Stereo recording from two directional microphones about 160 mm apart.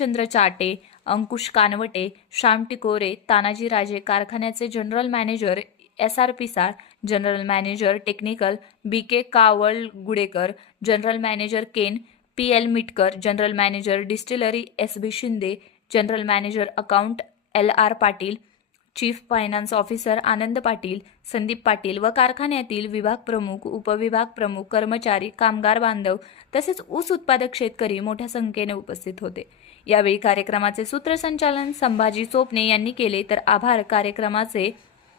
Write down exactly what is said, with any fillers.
चंद्र चाटे, अंकुश कानवटे, श्याम टिकोरे, तानाजी राजे, कारखान्याचे general manager S R Pisal, general manager technical बी के कावळगुडेकर, general manager केन P L Mitkar, general manager distillery S बी Shinde, general manager account L R Patil, chief finance officer Anand Patil, Sandeep Patil व कारखान्यातील विभाग प्रमुख, उपविभाग प्रमुख, कर्मचारी, कामगार बांधव तसेच ऊस उत्पादक शेतकरी मोठ्या संख्येने उपस्थित होते. यावेळी कार्यक्रमाचे सूत्रसंचालन संभाजी चोपणे यांनी केले, तर आभार कार्यक्रमाचे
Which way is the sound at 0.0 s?
45° left (ahead or behind).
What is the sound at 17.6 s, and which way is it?
A woman's voice, 40° left (ahead or behind).